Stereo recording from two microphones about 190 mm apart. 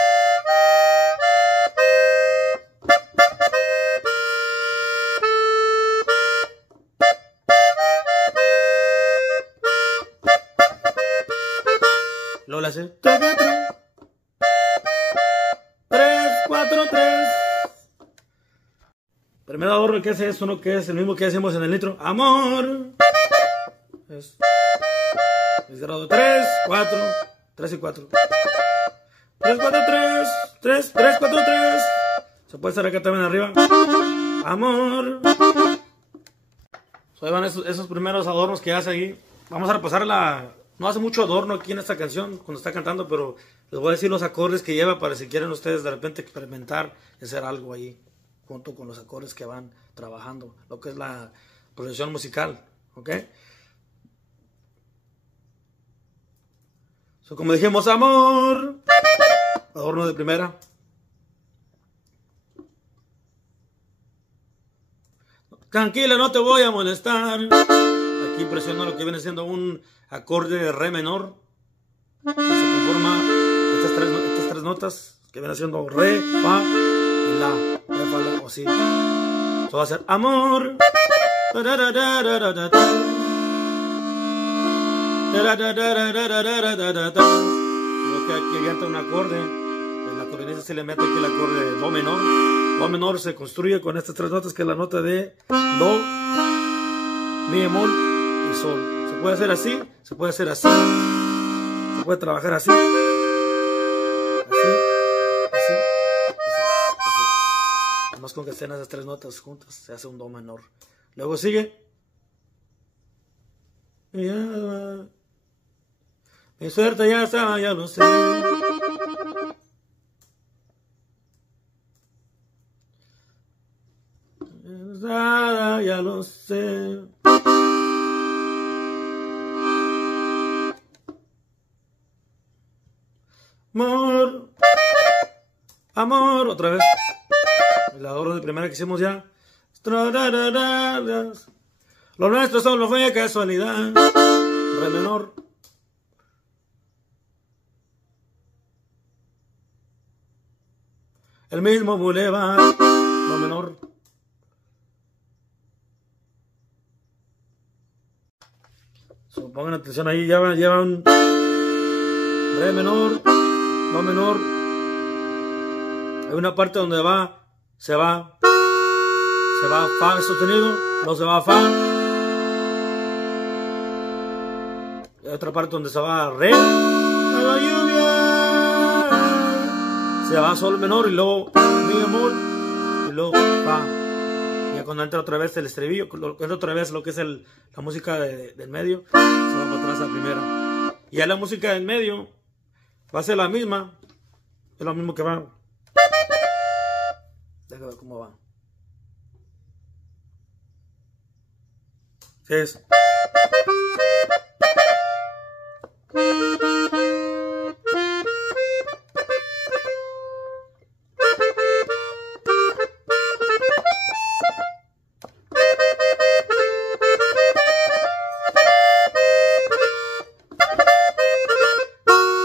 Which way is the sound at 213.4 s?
10° right (ahead or behind).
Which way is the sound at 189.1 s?
10° right (ahead or behind).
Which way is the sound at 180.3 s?
5° left (ahead or behind).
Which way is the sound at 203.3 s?
5° right (ahead or behind).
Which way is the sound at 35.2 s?
10° right (ahead or behind).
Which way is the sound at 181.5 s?
10° right (ahead or behind).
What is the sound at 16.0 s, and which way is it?
Music, 5° left (ahead or behind).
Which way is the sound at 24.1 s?
Centre (ahead or behind).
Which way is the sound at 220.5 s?
5° right (ahead or behind).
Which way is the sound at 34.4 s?
Centre (ahead or behind).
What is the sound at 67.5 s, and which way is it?
Speech, 10° right (ahead or behind).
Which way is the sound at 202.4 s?
5° left (ahead or behind).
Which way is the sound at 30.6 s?
Centre (ahead or behind).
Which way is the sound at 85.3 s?
5° left (ahead or behind).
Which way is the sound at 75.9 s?
10° right (ahead or behind).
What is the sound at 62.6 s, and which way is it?
Tick-tock, 25° right (ahead or behind).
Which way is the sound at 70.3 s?
Centre (ahead or behind).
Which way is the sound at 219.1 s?
10° right (ahead or behind).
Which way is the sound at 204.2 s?
5° right (ahead or behind).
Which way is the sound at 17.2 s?
10° right (ahead or behind).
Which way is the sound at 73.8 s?
10° right (ahead or behind).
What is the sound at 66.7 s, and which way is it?
Music, centre (ahead or behind).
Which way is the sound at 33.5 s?
10° right (ahead or behind).